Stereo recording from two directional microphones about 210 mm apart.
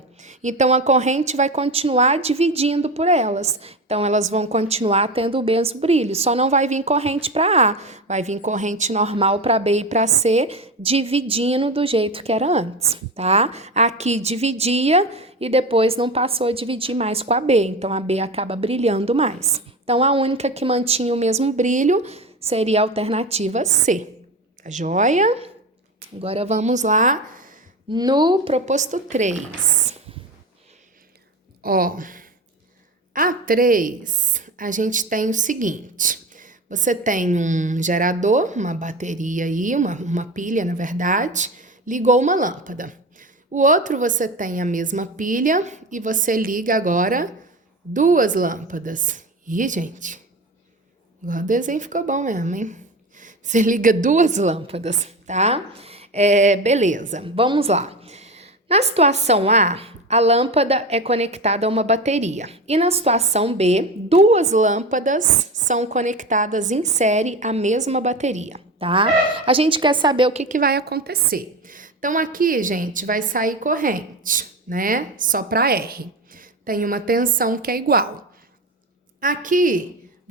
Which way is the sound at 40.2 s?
35° right (ahead or behind).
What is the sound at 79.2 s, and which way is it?
Speech, 40° right (ahead or behind).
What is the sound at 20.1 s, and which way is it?
Speech, 25° right (ahead or behind).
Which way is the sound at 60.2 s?
30° right (ahead or behind).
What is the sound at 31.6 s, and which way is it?
Speech, 45° right (ahead or behind).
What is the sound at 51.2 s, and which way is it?
A woman's voice, 40° right (ahead or behind).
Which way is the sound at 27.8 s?
20° right (ahead or behind).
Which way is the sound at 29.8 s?
30° right (ahead or behind).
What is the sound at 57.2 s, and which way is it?
A woman's voice, 25° right (ahead or behind).